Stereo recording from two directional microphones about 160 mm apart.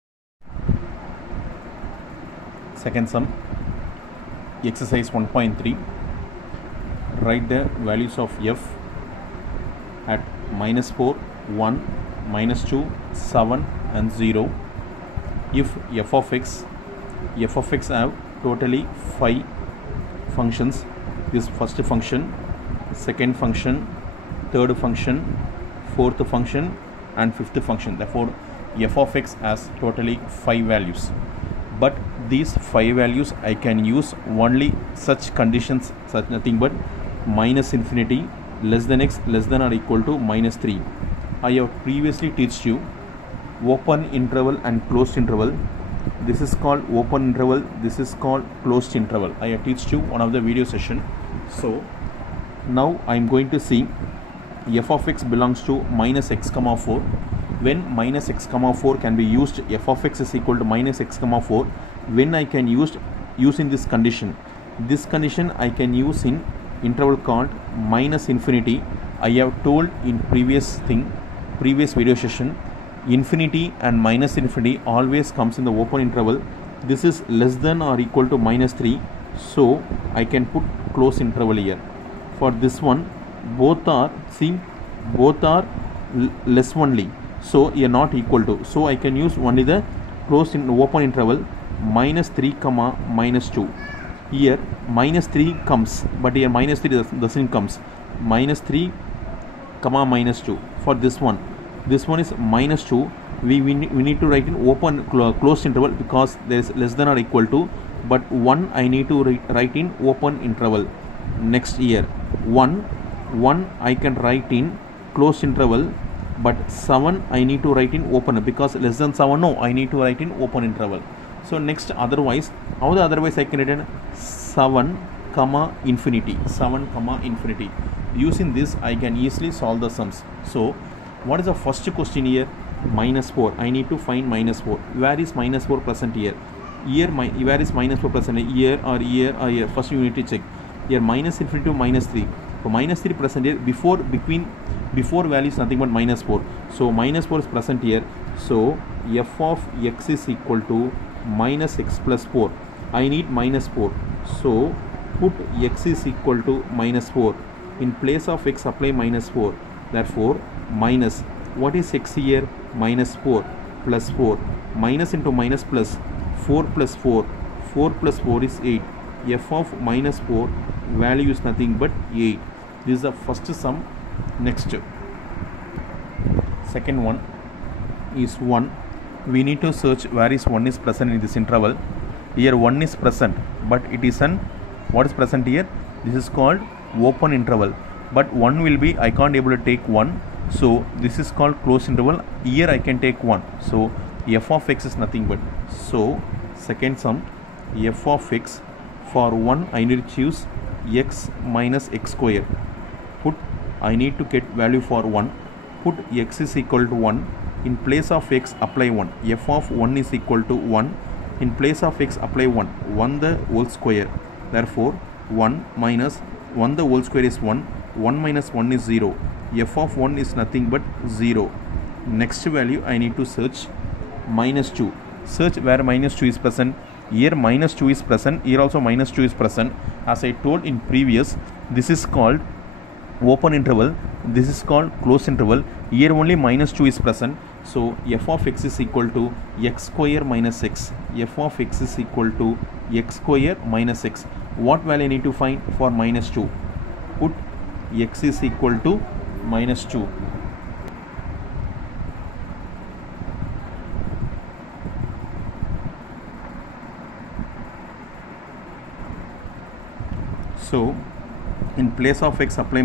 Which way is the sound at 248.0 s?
45° left (ahead or behind).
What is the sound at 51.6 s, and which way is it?
Speech, 70° left (ahead or behind).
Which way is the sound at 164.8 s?
40° left (ahead or behind).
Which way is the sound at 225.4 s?
55° left (ahead or behind).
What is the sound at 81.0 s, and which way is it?
Speech, 30° left (ahead or behind).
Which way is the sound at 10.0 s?
40° left (ahead or behind).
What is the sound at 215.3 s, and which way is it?
Speech, 60° left (ahead or behind).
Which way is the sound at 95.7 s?
40° left (ahead or behind).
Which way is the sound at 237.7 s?
40° left (ahead or behind).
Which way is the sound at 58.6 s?
20° left (ahead or behind).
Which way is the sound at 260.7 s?
55° left (ahead or behind).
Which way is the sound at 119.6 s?
50° left (ahead or behind).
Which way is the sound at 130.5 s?
40° left (ahead or behind).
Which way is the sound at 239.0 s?
45° left (ahead or behind).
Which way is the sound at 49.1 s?
40° left (ahead or behind).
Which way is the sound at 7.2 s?
40° left (ahead or behind).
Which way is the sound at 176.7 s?
45° left (ahead or behind).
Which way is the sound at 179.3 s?
55° left (ahead or behind).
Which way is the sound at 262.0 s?
60° left (ahead or behind).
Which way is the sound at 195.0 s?
55° left (ahead or behind).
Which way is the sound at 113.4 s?
40° left (ahead or behind).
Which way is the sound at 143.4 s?
40° left (ahead or behind).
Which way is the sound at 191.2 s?
70° left (ahead or behind).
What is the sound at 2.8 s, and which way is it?
Speech, 45° left (ahead or behind).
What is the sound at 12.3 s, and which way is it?
Speech, 40° left (ahead or behind).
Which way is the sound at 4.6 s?
40° left (ahead or behind).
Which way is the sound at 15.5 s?
40° left (ahead or behind).